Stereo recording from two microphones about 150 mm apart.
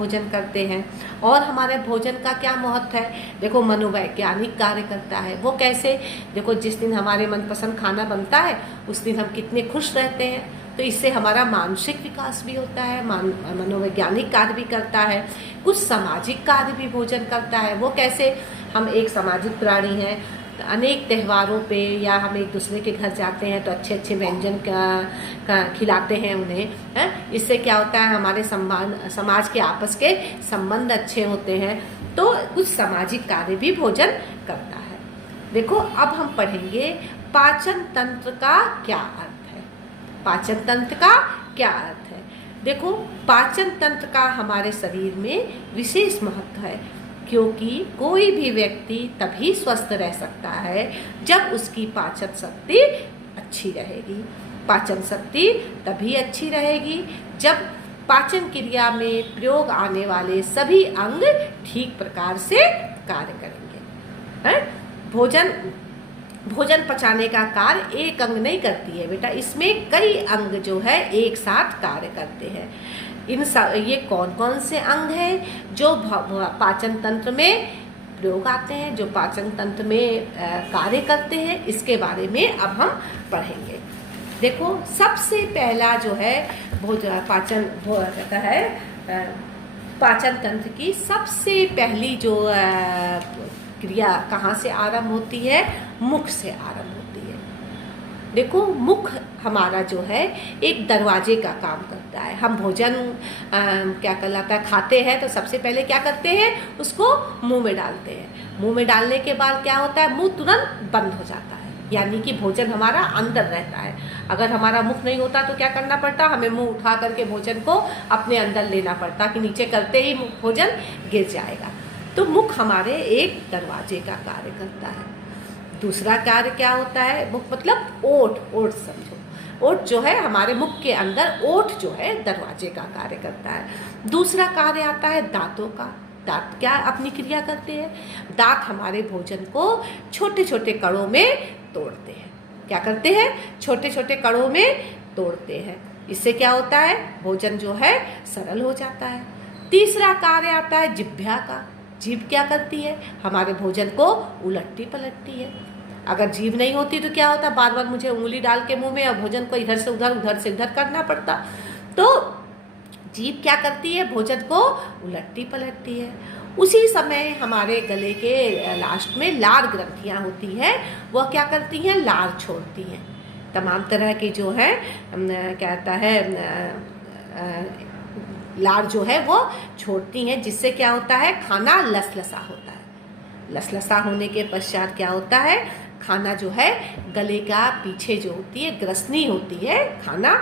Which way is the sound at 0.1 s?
50° left (ahead or behind).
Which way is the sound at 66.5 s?
45° left (ahead or behind).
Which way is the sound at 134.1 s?
50° left (ahead or behind).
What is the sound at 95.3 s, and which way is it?
A woman's voice, 60° left (ahead or behind).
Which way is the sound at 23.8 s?
40° left (ahead or behind).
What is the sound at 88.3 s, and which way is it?
A woman's voice, 70° left (ahead or behind).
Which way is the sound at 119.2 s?
45° left (ahead or behind).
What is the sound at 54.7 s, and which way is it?
A woman's voice, 45° left (ahead or behind).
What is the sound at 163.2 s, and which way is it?
A woman's voice, 50° left (ahead or behind).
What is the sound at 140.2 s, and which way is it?
A woman's voice, 45° left (ahead or behind).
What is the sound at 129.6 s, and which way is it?
A woman's voice, 45° left (ahead or behind).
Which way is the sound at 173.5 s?
55° left (ahead or behind).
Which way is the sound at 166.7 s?
45° left (ahead or behind).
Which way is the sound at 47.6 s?
45° left (ahead or behind).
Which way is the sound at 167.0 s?
50° left (ahead or behind).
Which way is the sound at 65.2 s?
45° left (ahead or behind).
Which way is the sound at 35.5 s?
50° left (ahead or behind).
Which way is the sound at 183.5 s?
55° left (ahead or behind).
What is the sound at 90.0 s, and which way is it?
A woman's voice, 90° left.